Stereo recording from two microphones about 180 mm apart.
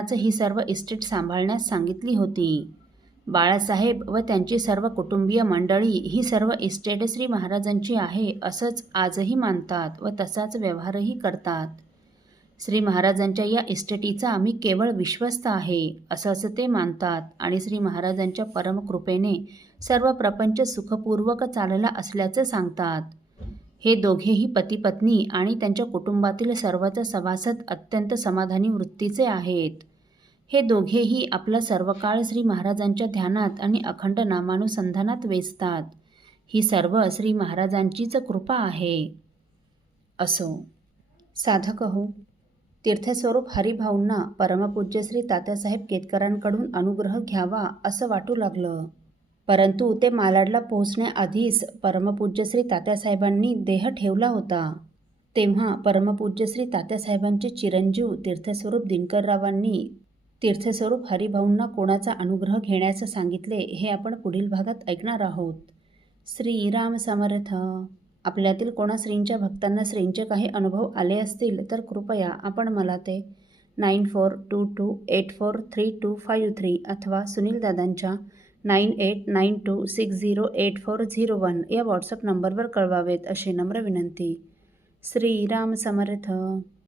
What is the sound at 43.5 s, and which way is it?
A woman's voice, 20° right (ahead or behind).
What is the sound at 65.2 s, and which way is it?
A woman's voice, 30° right (ahead or behind).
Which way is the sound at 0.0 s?
25° right (ahead or behind).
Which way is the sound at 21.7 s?
20° right (ahead or behind).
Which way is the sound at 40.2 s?
30° right (ahead or behind).